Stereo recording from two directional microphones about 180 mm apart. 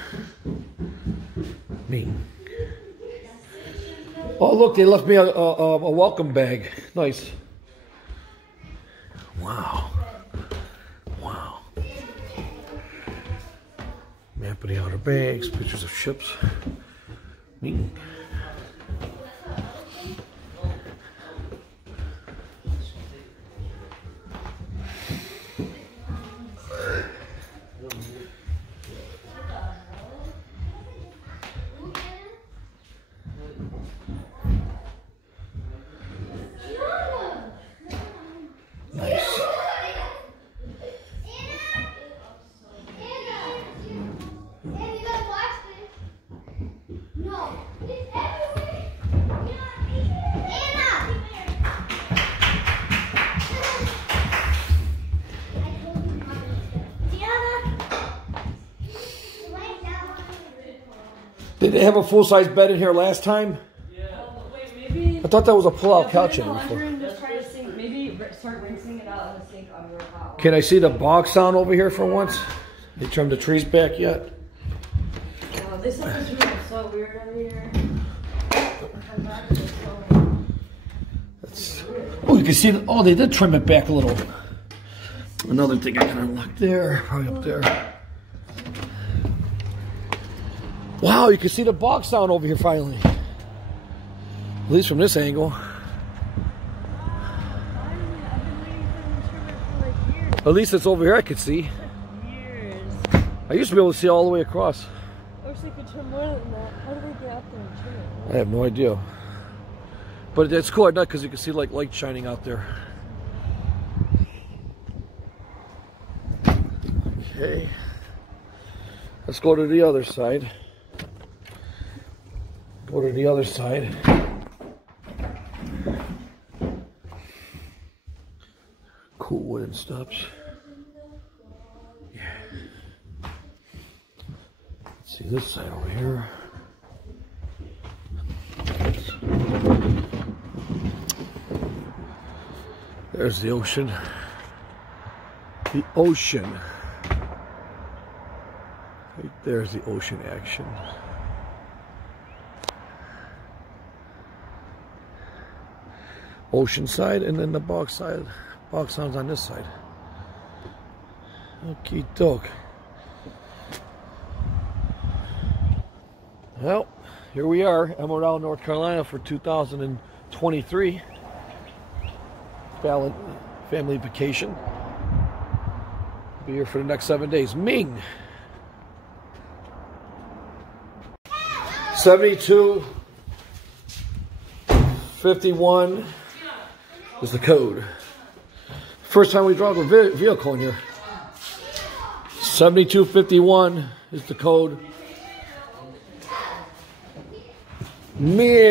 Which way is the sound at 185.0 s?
20° right (ahead or behind).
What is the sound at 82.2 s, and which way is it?
Speech, 25° right (ahead or behind).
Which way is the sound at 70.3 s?
10° right (ahead or behind).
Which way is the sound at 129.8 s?
10° right (ahead or behind).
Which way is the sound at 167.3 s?
5° right (ahead or behind).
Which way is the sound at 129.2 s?
10° right (ahead or behind).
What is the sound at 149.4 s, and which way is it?
Speech, 10° right (ahead or behind).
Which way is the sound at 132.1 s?
15° right (ahead or behind).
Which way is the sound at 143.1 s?
15° right (ahead or behind).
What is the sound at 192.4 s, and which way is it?
A man's voice, 35° right (ahead or behind).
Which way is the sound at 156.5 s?
15° right (ahead or behind).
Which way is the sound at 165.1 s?
20° right (ahead or behind).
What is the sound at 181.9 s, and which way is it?
A man's voice, 20° right (ahead or behind).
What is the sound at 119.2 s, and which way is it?
Speech, centre (ahead or behind).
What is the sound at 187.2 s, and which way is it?
A man's voice, 15° right (ahead or behind).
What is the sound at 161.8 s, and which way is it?
Speech, 20° right (ahead or behind).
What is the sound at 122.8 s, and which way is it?
Speech, 15° left (ahead or behind).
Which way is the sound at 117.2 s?
25° right (ahead or behind).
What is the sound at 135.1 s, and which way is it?
Speech, 20° right (ahead or behind).